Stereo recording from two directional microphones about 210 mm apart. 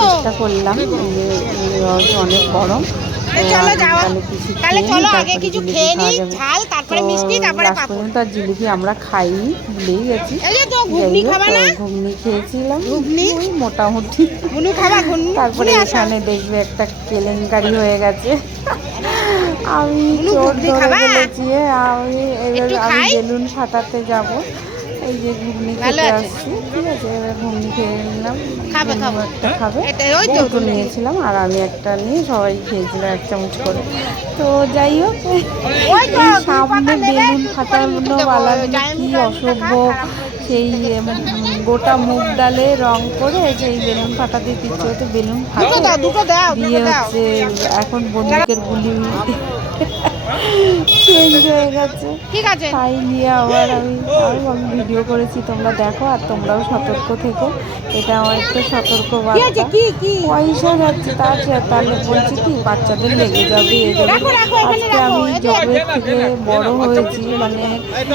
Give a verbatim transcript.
চেষ্টা করলাম যে অনেক গরম, পর্যন্ত আর জিলিপি আমরা খাইনি, ভুলেই গেছি। ঘুগনি খেয়েছিলাম মোটামুটি। তারপরে এখানে দেখবে একটা কেলেঙ্কারি হয়ে গেছে। আমি চোর ধরে ফেলেছি, আমি আমি বেলুন ফাটাতে যাব, এই যে ঘুগনি খেতে আসছি, ঠিক আছে। এবার ঘুগনি খেয়ে নিলাম, একটা খাবে দুটো নিয়েছিলাম আর আমি একটা নিয়ে সবাই খেয়েছিলাম এক চামচ করে। তো যাই হোক, সামনে বেলুন ফাটানো বালাগুলো কি অসভ্য, সেই গোটা মুগ ডালে রং করে সেই বেলুন ফাটাতে ইচ্ছে হতো, বেলুন ফাটা দিয়ে হচ্ছে এখন বন্দুকের গুলি চেঞ্জ হয়ে গেছে। ঠিক আছে, তাই নিয়ে আবার আমি আমি ভিডিও করেছি, তোমরা দেখো আর তোমরাও সতর্ক থেকো, এটা আমার একটা সতর্ক বার্তা। পয়সা যাচ্ছে তার তাহলে বলছি কি বাচ্চাদের লেগে যাবে। আজকে আমি যবে থেকে বড় হয়েছি, মানে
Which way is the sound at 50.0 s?
25° right (ahead or behind).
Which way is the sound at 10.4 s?
25° left (ahead or behind).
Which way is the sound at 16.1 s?
25° right (ahead or behind).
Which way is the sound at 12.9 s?
15° left (ahead or behind).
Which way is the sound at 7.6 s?
15° left (ahead or behind).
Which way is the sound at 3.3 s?
20° left (ahead or behind).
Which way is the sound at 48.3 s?
5° left (ahead or behind).